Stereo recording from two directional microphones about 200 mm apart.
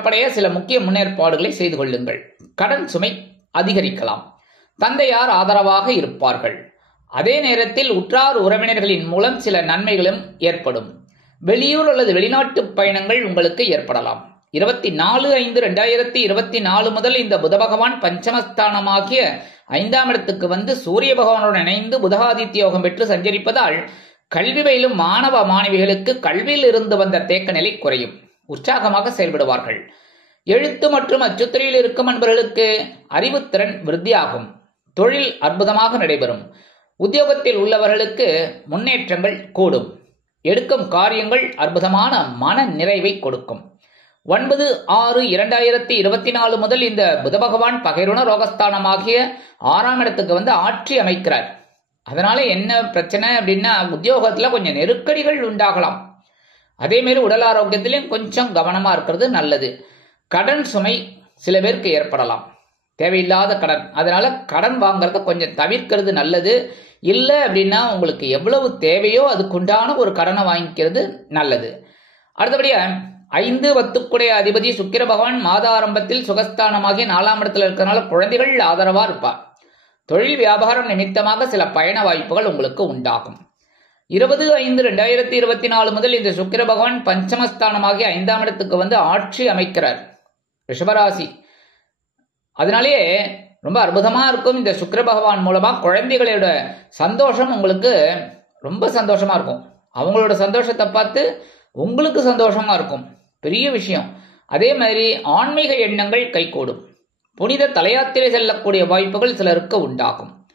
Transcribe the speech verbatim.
படைய சில முக்கிய முன்னேற்பாடுகளை செய்து கொள்ளுங்கள். கடன் சுமை அதிகரிக்கலாம். தந்தையார் ஆதரவாக இருப்பார்கள். அதே நேரத்தில் உற்றார் உறவினர்களின் மூலம் சில நன்மைகளும் ஏற்படும். வெளியூர் அல்லது வெளிநாட்டு பயணங்கள் உங்களுக்கு ஏற்படலாம். இருபத்தி நாலு ஐந்து இரண்டாயிரத்தி இருபத்தி நாலு முதல் இந்த புத பகவான் பஞ்சமஸ்தானமாகிய ஐந்தாம் இடத்துக்கு வந்து சூரிய பகவானுடன் இணைந்து புதகாதித்ய யோகம் பெற்று சஞ்சரிப்பதால் கல்வி பயிலும் மாணவ மாணவிகளுக்கு கல்வியில் இருந்து வந்த தேக்க நிலை குறையும். உற்சாகமாக செயல்படுவார்கள். எழுத்து மற்றும் அச்சுத்துறையில் இருக்கும் அன்பர்களுக்கு அறிவுத்திறன் விருத்தியாகும். தொழில் அற்புதமாக நடைபெறும். உத்தியோகத்தில் உள்ளவர்களுக்கு முன்னேற்றங்கள் கூடும். எடுக்கும் காரியங்கள் அற்புதமான மன நிறைவை கொடுக்கும். ஒன்பது ஆறு இரண்டாயிரத்தி இருபத்தி நாலு முதல் இந்த புத பகவான் பகைருண ரோகஸ்தானமாகிய ஆறாம் இடத்துக்கு வந்து ஆட்சி அமைக்கிறார். அதனால என்ன பிரச்சனை அப்படின்னா, உத்தியோகத்துல கொஞ்சம் நெருக்கடிகள் உண்டாகலாம். அதே மாதிரி உடல் ஆரோக்கியத்திலையும் கொஞ்சம் கவனமா இருக்கிறது நல்லது. கடன் சுமை சில பேருக்கு ஏற்படலாம். தேவையில்லாத கடன், அதனால கடன் வாங்குறத கொஞ்சம் தவிர்க்கிறது நல்லது. இல்லை அப்படின்னா உங்களுக்கு எவ்வளவு தேவையோ அதுக்குண்டான ஒரு கடனை வாங்கிக்கிறது நல்லது. அடுத்தபடியா ஐந்து பத்துக்குடைய அதிபதி சுக்கிர பகவான் மாத ஆரம்பத்தில் சுகஸ்தானமாகிய நாலாம் இடத்துல இருக்கிறதுனால குழந்தைகள் ஆதரவா இருப்பார். தொழில் வியாபாரம் நிமித்தமாக சில பயண வாய்ப்புகள் உங்களுக்கு உண்டாகும். இருபது ஐந்து இரண்டாயிரத்தி இருபத்தி நாலு முதல் இந்த சுக்கிர பகவான் பஞ்சமஸ்தானமாகிய ஐந்தாம் இடத்துக்கு வந்து ஆட்சி அமைக்கிறார் ரிஷபராசி. அதனாலேயே ரொம்ப அற்புதமா இருக்கும். இந்த சுக்கிர பகவான் மூலமா குழந்தைகளோட சந்தோஷம் உங்களுக்கு ரொம்ப சந்தோஷமா இருக்கும். அவங்களோட சந்தோஷத்தை பார்த்து உங்களுக்கு சந்தோஷமா இருக்கும். பெரிய விஷயம். அதே மாதிரி ஆன்மீக எண்ணங்கள் கைகூடும். புனித தலையாத்திரை செல்லக்கூடிய வாய்ப்புகள் சிலருக்கு உண்டாகும்.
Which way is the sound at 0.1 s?
25° left (ahead or behind).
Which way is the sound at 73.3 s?
25° left (ahead or behind).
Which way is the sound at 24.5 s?
25° left (ahead or behind).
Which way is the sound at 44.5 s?
25° left (ahead or behind).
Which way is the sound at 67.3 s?
25° left (ahead or behind).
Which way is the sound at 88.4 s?
25° left (ahead or behind).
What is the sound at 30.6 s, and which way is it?
Speech, 25° left (ahead or behind).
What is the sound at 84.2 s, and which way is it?
Speech, 25° left (ahead or behind).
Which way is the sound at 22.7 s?
25° left (ahead or behind).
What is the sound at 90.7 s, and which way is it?
Speech, 25° left (ahead or behind).